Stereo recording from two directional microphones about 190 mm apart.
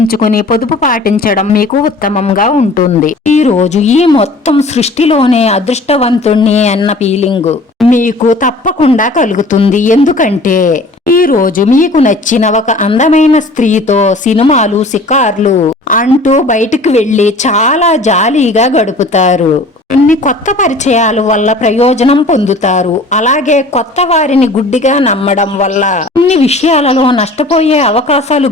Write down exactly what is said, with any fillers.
ఉంచుకుని పొదుపు పాటించడం మీకు ఉత్తమంగా ఉంటుంది. ఈ రోజు ఈ మొత్తం సృష్టిలోనే అదృష్టవంతుణ్ణి అన్న ఫీలింగ్ మీకు తప్పకుండా కలుగుతుంది. ఎందుకంటే ఈ రోజు మీకు నచ్చిన ఒక అందమైన స్త్రీతో సినిమాలు, షికార్లు అంటూ బయటికి వెళ్లి చాలా జాలీగా గడుపుతారు. కొన్ని కొత్త పరిచయాల వల్ల ప్రయోజనం పొందుతారు. అలాగే కొత్త వారిని గుడ్డిగా నమ్మడం వల్ల కొన్ని విషయాలలో నష్టపోయే అవకాశాలు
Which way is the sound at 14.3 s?
35° left (ahead or behind).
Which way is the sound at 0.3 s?
50° left (ahead or behind).